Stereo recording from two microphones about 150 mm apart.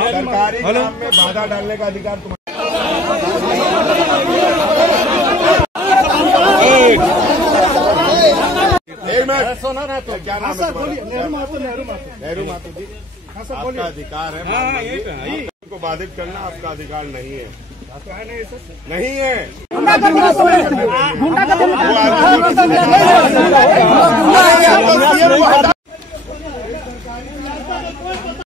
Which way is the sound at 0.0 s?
60° right (ahead or behind).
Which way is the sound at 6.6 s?
55° right (ahead or behind).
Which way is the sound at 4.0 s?
25° right (ahead or behind).